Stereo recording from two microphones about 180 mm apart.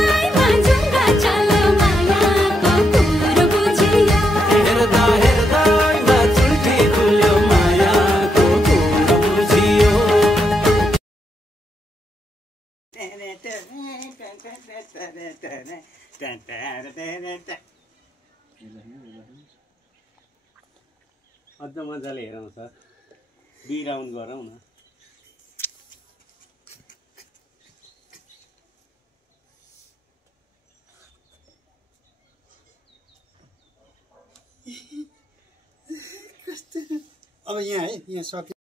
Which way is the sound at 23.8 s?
30° left (ahead or behind).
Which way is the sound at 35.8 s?
15° right (ahead or behind).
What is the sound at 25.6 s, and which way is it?
Tick, 15° left (ahead or behind).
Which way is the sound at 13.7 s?
50° left (ahead or behind).